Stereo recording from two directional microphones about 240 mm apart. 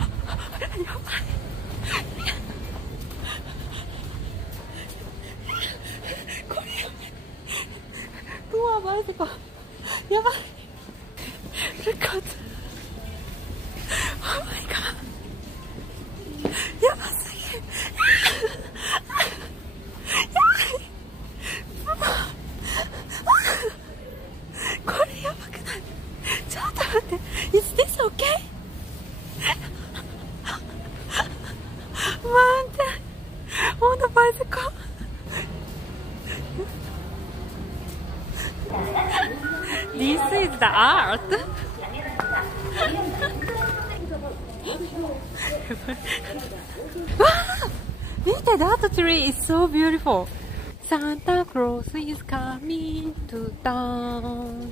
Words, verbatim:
你要快！これやばい。ドア前とかやばい。Look at. Oh my god. やばすぎる。やばい。これやばくない？ちょっと待って。Is this okay? マウンテンオンthe bicycle. This is the art. わあ！見て、that tree is so beautiful. Santa Claus is coming to town.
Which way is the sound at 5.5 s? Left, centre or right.
Right.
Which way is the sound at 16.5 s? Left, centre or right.
Centre.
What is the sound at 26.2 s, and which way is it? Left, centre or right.
Whimper, centre.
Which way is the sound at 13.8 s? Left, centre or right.
Centre.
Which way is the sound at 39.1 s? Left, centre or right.
Centre.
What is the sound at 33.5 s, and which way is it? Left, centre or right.
Gasp, centre.